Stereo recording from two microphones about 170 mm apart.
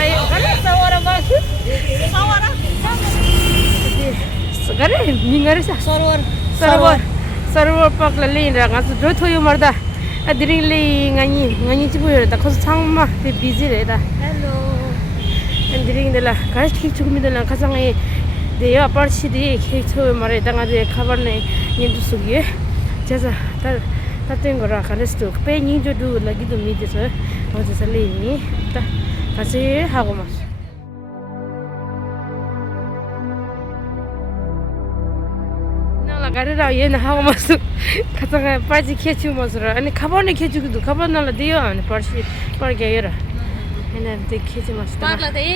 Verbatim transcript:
Soroor Soroor Soroor pak lali ranga su dro thoyu marda adring le ngani ngani chibu da khos changma te busy re da hello adring de la ka thik chuk mi de la khasang e de ya par chi de ke thoyu mare da nga de khabar ne nin du su ye jaza ta ta ten go ra ka restu pe ni jo du lagi du mi de so ho de sa le ni ta ka se ha go mas 가르라 얘는 하고 마스 가다가 빠지 캐치 마스라 아니 가번에 캐치기도 가번 날라 돼요 아니 빠지 빠게 해라 얘는 데 캐치 마스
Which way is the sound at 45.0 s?
25° left (ahead or behind).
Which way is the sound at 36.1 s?
5° left (ahead or behind).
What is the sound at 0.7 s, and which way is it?
Vehicle, 15° left (ahead or behind).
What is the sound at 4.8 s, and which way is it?
Speech, centre (ahead or behind).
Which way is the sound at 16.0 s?
10° left (ahead or behind).